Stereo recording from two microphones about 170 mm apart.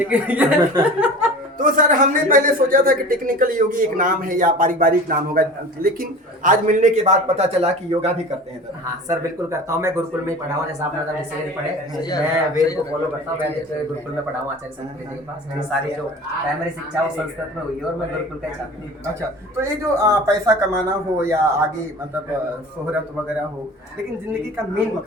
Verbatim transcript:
तो सर हमने पहले सोचा था कि टेक्निकल योगी एक नाम है या पारिवारिक नाम होगा, लेकिन आज मिलने के बाद पता चला कि योगा भी करते हैं सर। हाँ सर बिल्कुल करता हूँ, मैं गुरुकुल में ही पढ़ा हूँ, जैसा आपने बेसिकली पढ़े, मैं वेद को फॉलो करता हूँ, मैं गुरुकुल में पढ़ा हूँ आचार्य संस्कृत के पास, मेरी सारी जो प्राइमरी शिक्षा वो संस्कृत में हुई है और मैं गुरुकुल का छात्र हूँ। अच्छा, तो ये जो पैसा कमाना हो या आगे मतलब शोहरत वगैरह हो, लेकिन जिंदगी का मेन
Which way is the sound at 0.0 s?
10° right (ahead or behind).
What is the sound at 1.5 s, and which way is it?
A man's voice, 50° right (ahead or behind).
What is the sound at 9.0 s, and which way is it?
Speech, 15° right (ahead or behind).